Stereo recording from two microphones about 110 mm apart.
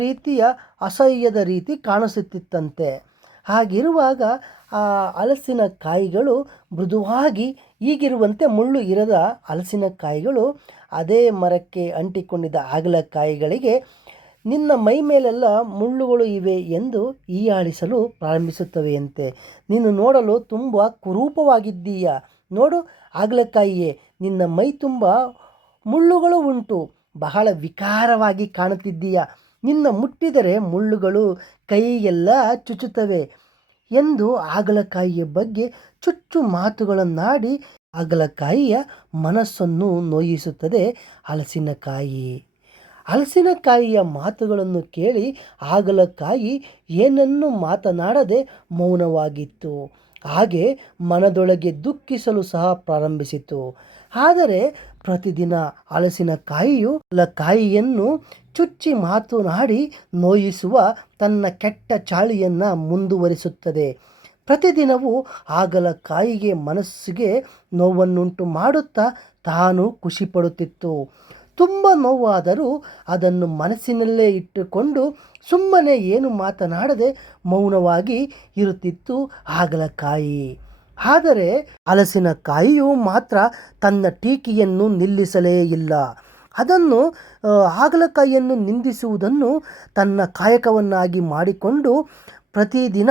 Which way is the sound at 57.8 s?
35° right (ahead or behind).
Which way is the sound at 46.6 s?
55° right (ahead or behind).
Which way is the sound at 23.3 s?
45° right (ahead or behind).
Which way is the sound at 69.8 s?
35° right (ahead or behind).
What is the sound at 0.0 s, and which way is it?
A woman's voice, 45° right (ahead or behind).